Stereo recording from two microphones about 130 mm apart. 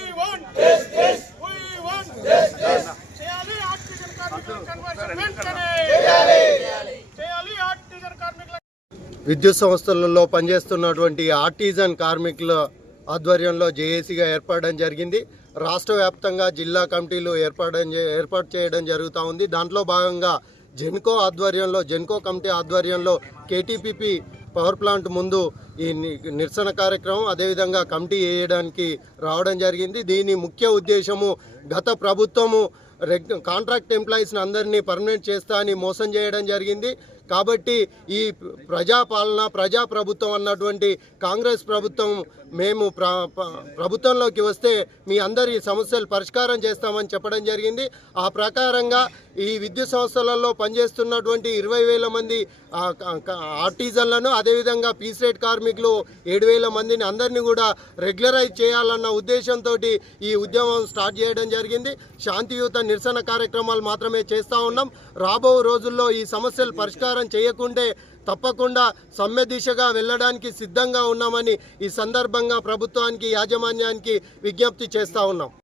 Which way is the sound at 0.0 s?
60° right (ahead or behind).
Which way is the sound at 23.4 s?
40° right (ahead or behind).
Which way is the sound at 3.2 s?
30° right (ahead or behind).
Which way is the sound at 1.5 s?
45° right (ahead or behind).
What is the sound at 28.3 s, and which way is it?
Speech, 40° right (ahead or behind).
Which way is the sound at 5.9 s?
20° left (ahead or behind).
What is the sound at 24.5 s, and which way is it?
Speech, 15° left (ahead or behind).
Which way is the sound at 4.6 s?
10° right (ahead or behind).